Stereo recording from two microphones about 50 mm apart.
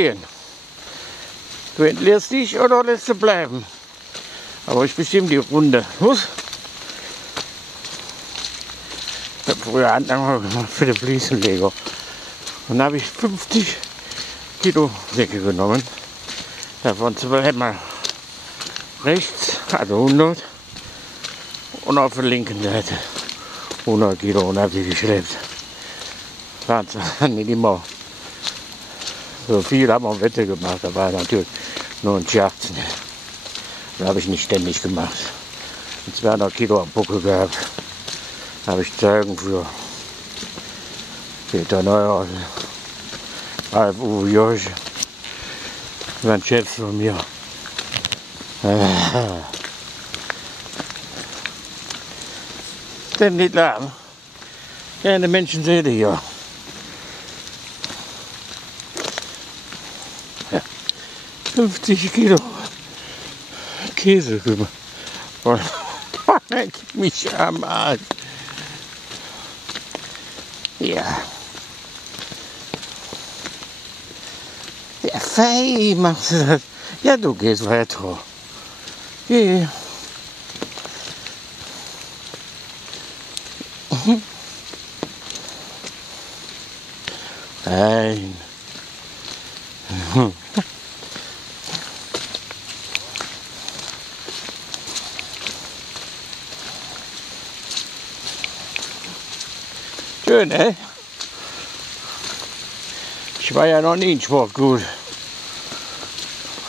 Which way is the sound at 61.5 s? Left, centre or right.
Centre.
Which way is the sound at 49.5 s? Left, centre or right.
Centre.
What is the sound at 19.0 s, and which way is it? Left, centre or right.
Speech, right.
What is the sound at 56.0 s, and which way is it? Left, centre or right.
Speech, right.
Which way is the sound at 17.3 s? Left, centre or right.
Right.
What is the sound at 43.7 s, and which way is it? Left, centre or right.
Speech, right.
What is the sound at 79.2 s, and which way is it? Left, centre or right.
Speech, right.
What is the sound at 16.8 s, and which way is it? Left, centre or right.
Speech, right.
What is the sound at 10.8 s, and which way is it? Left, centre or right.
Speech, right.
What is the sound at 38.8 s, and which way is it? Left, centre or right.
Speech, right.